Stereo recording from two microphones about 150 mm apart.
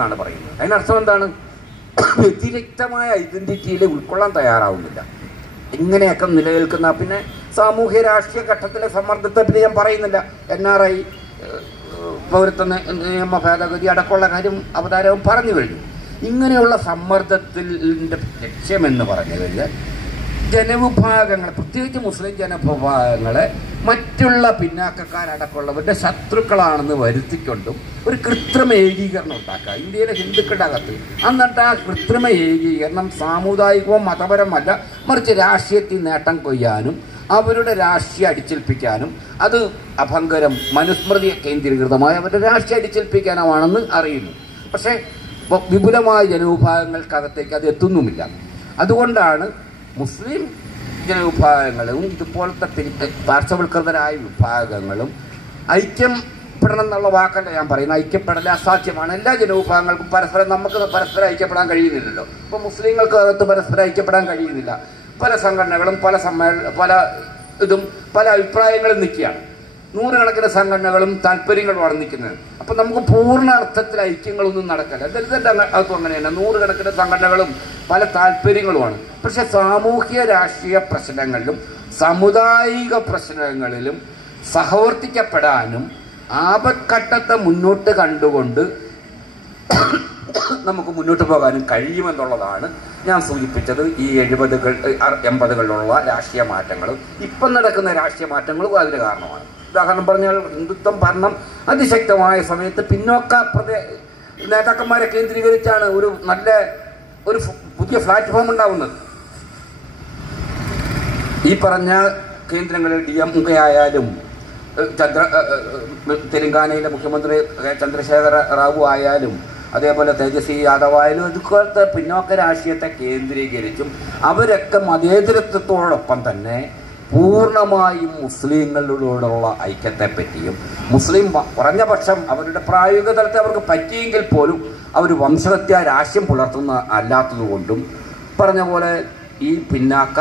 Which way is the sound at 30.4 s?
25° left (ahead or behind).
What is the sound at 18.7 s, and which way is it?
A man's voice, 30° left (ahead or behind).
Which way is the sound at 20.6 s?
30° left (ahead or behind).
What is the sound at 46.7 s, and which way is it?
A man's voice, 30° left (ahead or behind).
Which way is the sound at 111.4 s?
30° left (ahead or behind).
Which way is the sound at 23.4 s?
25° left (ahead or behind).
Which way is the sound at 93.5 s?
25° left (ahead or behind).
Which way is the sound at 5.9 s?
30° left (ahead or behind).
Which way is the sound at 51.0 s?
30° left (ahead or behind).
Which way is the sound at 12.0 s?
25° left (ahead or behind).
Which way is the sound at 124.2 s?
25° left (ahead or behind).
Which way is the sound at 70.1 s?
30° left (ahead or behind).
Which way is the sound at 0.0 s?
30° left (ahead or behind).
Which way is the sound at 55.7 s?
30° left (ahead or behind).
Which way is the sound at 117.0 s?
25° left (ahead or behind).